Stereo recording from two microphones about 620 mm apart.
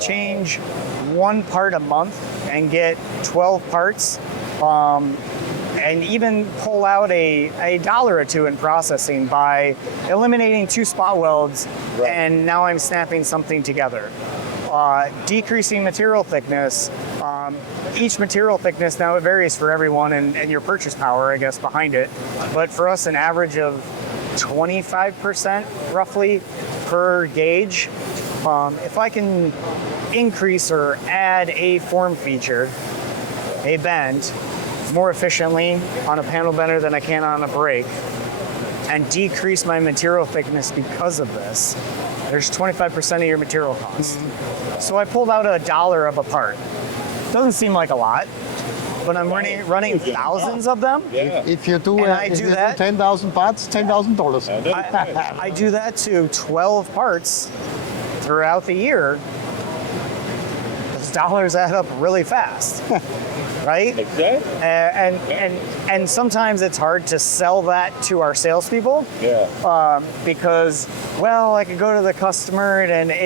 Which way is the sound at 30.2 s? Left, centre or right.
Right.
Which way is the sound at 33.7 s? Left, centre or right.
Right.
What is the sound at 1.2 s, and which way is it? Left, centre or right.
Speech, right.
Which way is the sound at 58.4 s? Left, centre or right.
Right.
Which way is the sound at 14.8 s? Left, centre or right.
Right.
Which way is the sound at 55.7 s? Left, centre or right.
Right.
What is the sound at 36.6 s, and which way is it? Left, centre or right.
Speech, right.